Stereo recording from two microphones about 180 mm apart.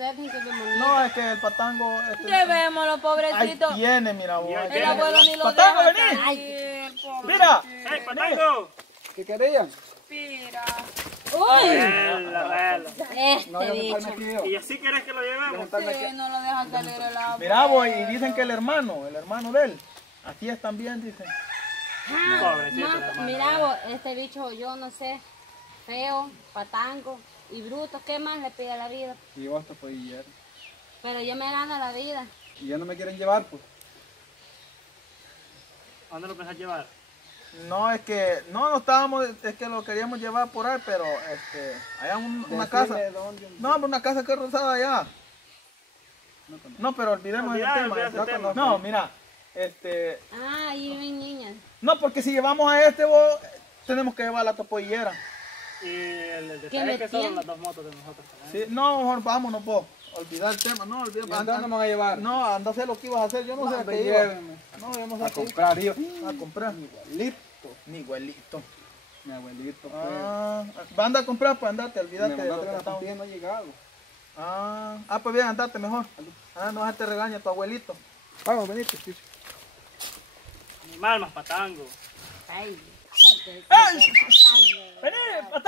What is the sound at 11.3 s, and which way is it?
Speech, 35° right (ahead or behind).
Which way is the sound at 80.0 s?
25° right (ahead or behind).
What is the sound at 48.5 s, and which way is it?
Speech, 10° left (ahead or behind).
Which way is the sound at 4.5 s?
5° right (ahead or behind).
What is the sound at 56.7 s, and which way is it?
Speech, 30° right (ahead or behind).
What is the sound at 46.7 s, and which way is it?
Speech, 10° left (ahead or behind).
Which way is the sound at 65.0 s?
15° left (ahead or behind).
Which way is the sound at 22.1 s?
35° right (ahead or behind).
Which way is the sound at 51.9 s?
15° left (ahead or behind).